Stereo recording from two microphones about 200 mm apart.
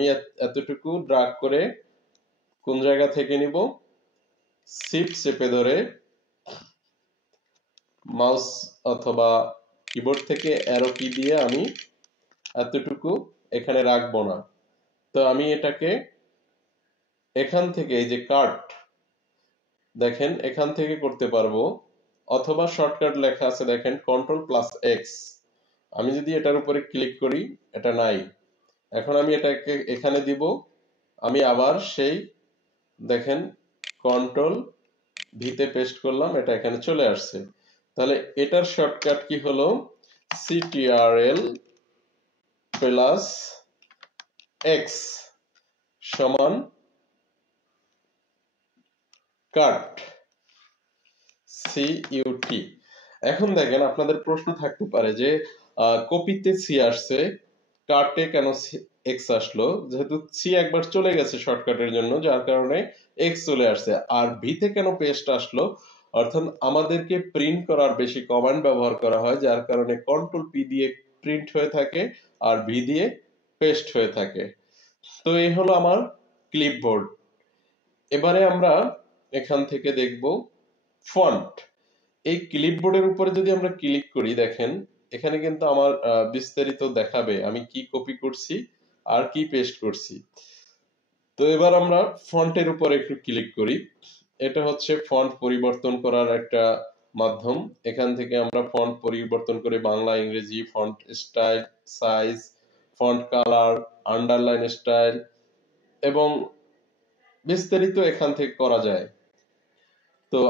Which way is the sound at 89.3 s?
30° left (ahead or behind).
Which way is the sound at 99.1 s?
30° left (ahead or behind).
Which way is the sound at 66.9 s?
30° left (ahead or behind).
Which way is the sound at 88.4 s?
30° left (ahead or behind).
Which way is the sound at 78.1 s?
30° left (ahead or behind).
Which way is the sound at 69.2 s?
30° left (ahead or behind).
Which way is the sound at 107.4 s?
25° left (ahead or behind).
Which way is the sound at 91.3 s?
30° left (ahead or behind).